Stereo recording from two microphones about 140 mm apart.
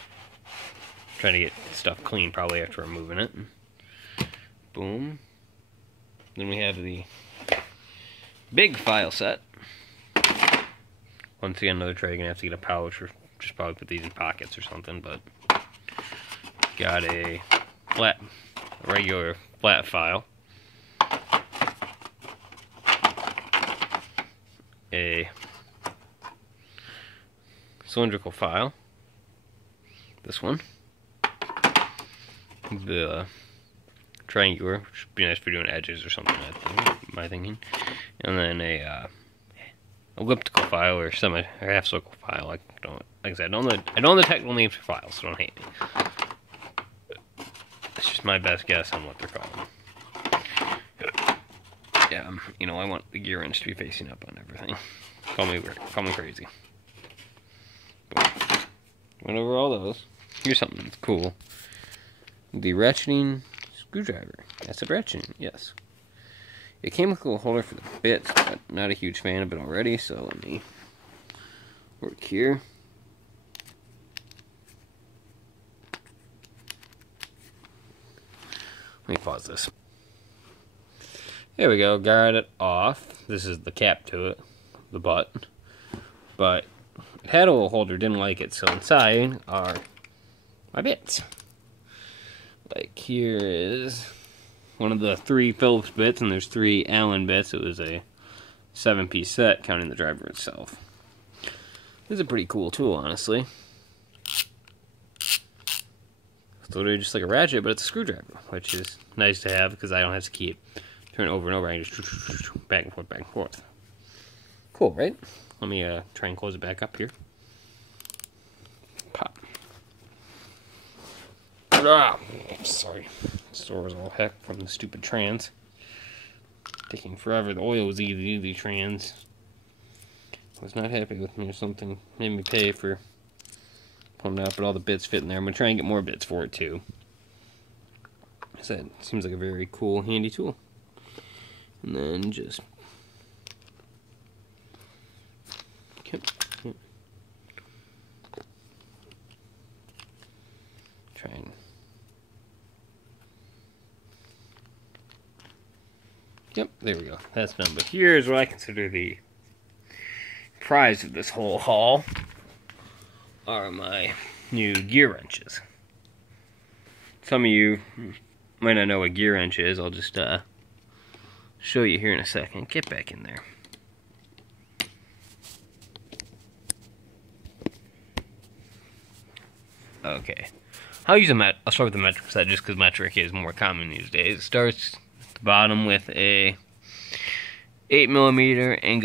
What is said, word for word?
Trying to get stuff clean probably after removing it. Boom. Then we have the big file set. Once again, another tray. Gonna have to get a pouch or just probably put these in pockets or something. But got a flat, regular flat file. A cylindrical file. This one. The triangular, which would be nice for doing edges or something, I think, my thinking. And then a uh, elliptical file or semi or half circle file. Like don't like I said, I don't know the, I don't know the technical names for files, so don't hate me. It's just my best guess on what they're called. Yeah, um, you know, I want the gear wrench to be facing up on everything. Call me weird, call me crazy. But went over all those. Here's something that's cool. The ratcheting screwdriver. That's a ratcheting, yes. It came with a little holder for the bits, but not a huge fan of it already, so let me work here. Let me pause this. There we go, got it off. This is the cap to it, the butt. But it had a little holder, didn't like it, so inside are my bits. Like here is one of the three Phillips bits, and there's three Allen bits. It was a seven-piece set, counting the driver itself. This is a pretty cool tool, honestly. It's literally just like a ratchet, but it's a screwdriver, which is nice to have because I don't have to keep turn it over and over. I can just back and forth, back and forth. Cool, right? Let me uh, try and close it back up here. Pop. Ah, sorry. The store was all heck from the stupid trans. Taking forever. The oil was easy. The trans was not happy with me or something. Made me pay for pulling it out, but all the bits fit in there. I'm going to try and get more bits for it too. I said, it seems like a very cool, handy tool. And then just yep, yep. Try and yep, there we go. That's done. But here's what I consider the prize of this whole haul are my new gear wrenches. Some of you might not know what gear wrench is. I'll just uh, show you here in a second. Get back in there. Okay. I'll use a met. I'll start with the metric set just because metric is more common these days. It starts at the bottom with a eight millimeter and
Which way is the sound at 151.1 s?
40° right (ahead or behind).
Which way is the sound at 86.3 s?
45° right (ahead or behind).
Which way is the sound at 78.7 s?
30° right (ahead or behind).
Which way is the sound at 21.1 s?
40° left (ahead or behind).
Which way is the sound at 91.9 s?
50° right (ahead or behind).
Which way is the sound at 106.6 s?
30° right (ahead or behind).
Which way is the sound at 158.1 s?
5° right (ahead or behind).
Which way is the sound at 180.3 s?
10° right (ahead or behind).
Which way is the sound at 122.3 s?
65° right (ahead or behind).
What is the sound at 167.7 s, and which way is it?
Speech, 10° right (ahead or behind).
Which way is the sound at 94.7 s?
50° right (ahead or behind).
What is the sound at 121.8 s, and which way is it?
Speech, 40° right (ahead or behind).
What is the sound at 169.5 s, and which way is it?
Speech, 20° left (ahead or behind).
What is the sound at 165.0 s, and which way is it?
Speech, 15° left (ahead or behind).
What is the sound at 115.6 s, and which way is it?
Speech, 35° right (ahead or behind).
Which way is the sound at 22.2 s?
50° left (ahead or behind).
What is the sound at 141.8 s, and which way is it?
Speech, 45° right (ahead or behind).